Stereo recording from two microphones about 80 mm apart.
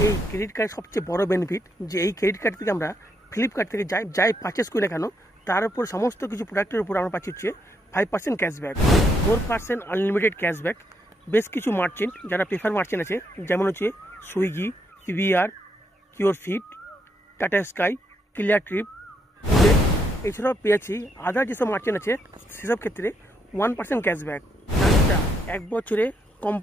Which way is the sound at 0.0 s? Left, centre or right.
Left.